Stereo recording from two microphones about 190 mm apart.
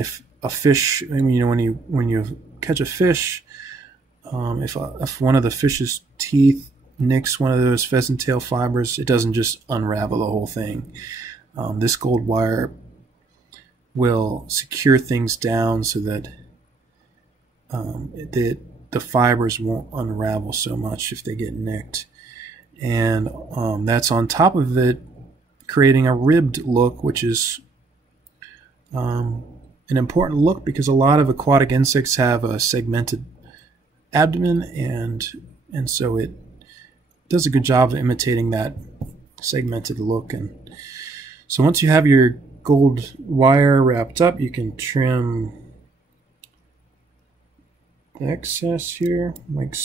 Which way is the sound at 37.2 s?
15° right (ahead or behind).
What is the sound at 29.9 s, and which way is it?
Speech, 20° right (ahead or behind).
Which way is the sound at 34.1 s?
15° right (ahead or behind).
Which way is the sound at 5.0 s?
15° right (ahead or behind).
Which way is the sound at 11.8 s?
20° right (ahead or behind).